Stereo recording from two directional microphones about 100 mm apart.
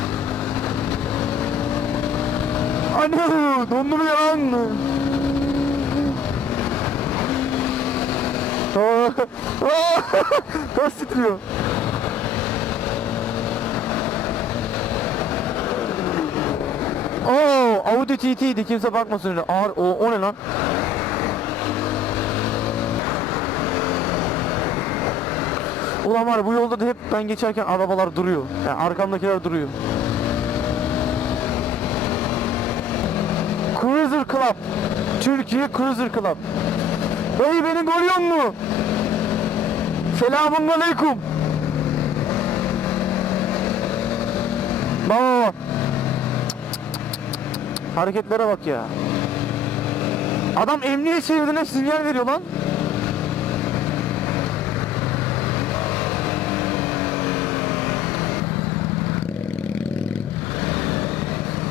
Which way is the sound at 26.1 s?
20° left (ahead or behind).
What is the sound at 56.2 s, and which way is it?
Vehicle, 15° left (ahead or behind).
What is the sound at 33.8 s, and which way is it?
Vehicle, 15° left (ahead or behind).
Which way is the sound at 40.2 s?
15° left (ahead or behind).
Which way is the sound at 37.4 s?
10° left (ahead or behind).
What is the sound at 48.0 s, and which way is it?
A man's voice, 20° left (ahead or behind).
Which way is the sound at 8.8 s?
15° left (ahead or behind).